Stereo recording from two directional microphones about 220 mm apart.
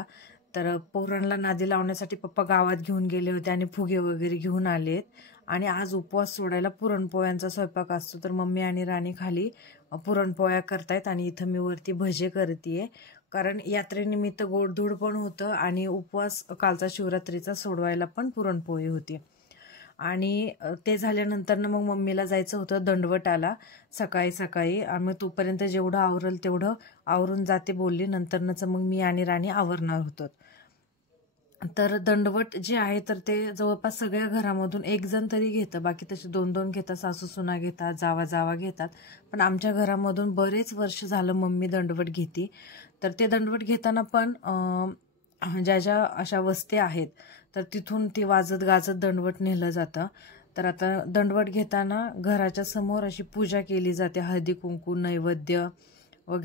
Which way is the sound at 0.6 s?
50° left (ahead or behind).